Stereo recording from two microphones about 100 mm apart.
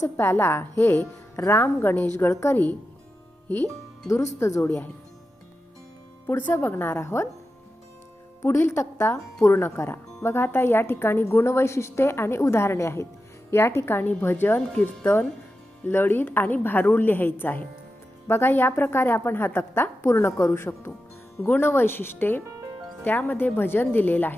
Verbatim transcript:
पॅला हे राम गणेश गडकरी ही दुरुस्त जोडी आहे. पुढचं बघणार आहोत. पुढील तक्ता पूर्ण करा. बघा आता या ठिकाणी गुणवैशिष्ट्ये आणि उदाहरणे आहेत. या ठिकाणी भजन, कीर्तन, लळीत आणि भारुड लिहायचं आहे. बघा या प्रकारे आपण हा तक्ता पूर्ण करू शकतो. गुणवैशिष्ट्ये, त्यामध्ये भजन दिलेलं आहे.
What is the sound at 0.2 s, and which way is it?
A woman's voice, 25° left (ahead or behind).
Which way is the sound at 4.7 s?
15° left (ahead or behind).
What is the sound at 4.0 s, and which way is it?
A woman's voice, 30° left (ahead or behind).